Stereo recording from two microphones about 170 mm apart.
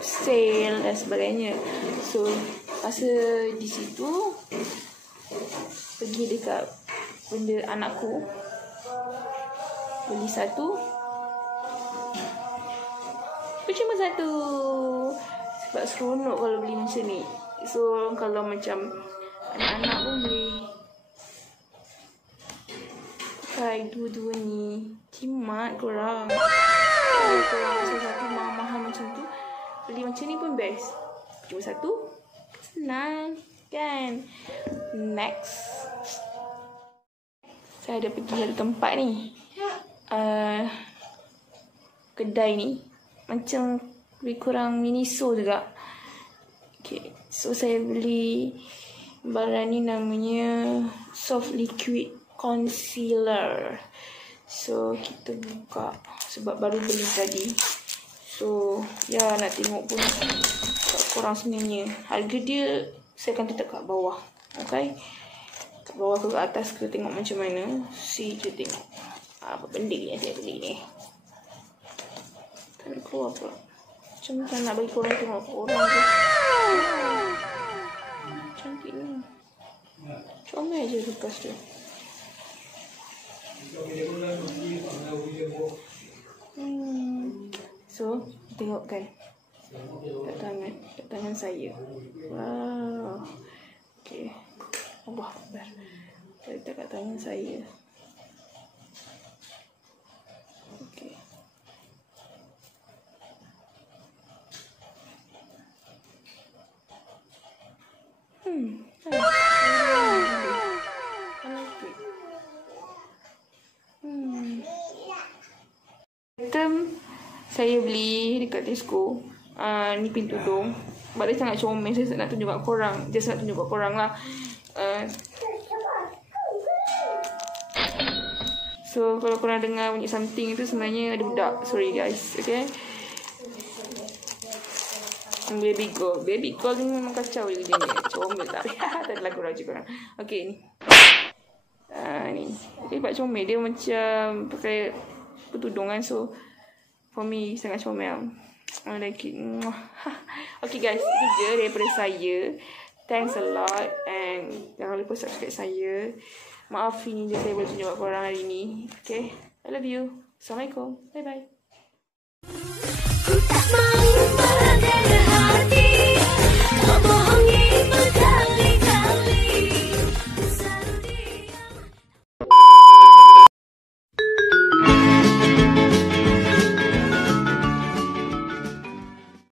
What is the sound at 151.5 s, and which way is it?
Speech, centre (ahead or behind).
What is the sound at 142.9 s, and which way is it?
Speech, 5° left (ahead or behind).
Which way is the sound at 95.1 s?
10° left (ahead or behind).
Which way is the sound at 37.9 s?
Centre (ahead or behind).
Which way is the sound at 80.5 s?
Centre (ahead or behind).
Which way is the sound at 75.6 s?
Centre (ahead or behind).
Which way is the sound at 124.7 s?
5° left (ahead or behind).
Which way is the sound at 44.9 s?
Centre (ahead or behind).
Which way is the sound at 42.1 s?
5° left (ahead or behind).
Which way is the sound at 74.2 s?
Centre (ahead or behind).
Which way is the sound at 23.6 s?
Centre (ahead or behind).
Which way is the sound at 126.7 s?
55° right (ahead or behind).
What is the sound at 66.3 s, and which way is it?
Speech, centre (ahead or behind).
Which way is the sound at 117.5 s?
5° left (ahead or behind).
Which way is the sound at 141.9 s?
Centre (ahead or behind).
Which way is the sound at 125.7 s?
50° right (ahead or behind).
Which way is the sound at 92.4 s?
5° left (ahead or behind).